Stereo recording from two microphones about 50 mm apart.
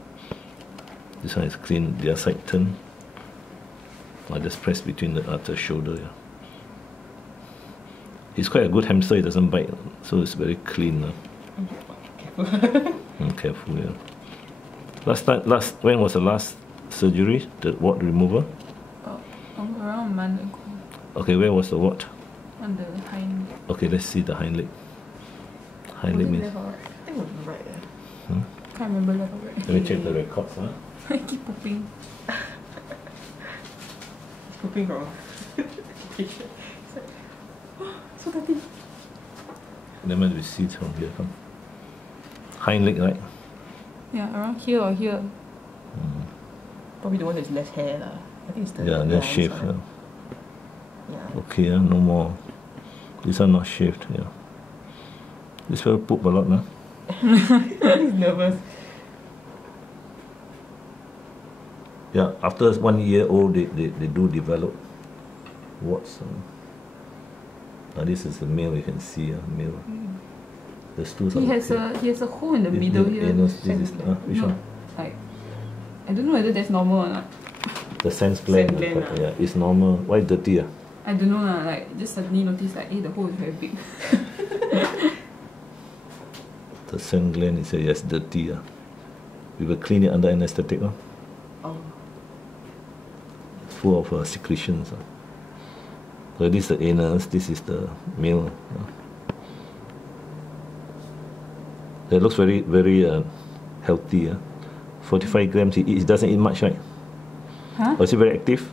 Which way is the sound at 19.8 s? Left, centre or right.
Right.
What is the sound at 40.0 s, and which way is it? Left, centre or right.
Speech, left.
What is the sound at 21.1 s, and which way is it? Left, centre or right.
Speech, left.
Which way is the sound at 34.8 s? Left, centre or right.
Right.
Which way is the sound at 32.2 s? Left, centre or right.
Right.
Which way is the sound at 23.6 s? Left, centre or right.
Left.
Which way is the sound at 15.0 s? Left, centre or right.
Left.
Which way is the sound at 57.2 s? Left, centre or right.
Right.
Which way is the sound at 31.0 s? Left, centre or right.
Right.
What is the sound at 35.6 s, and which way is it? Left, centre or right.
Speech, right.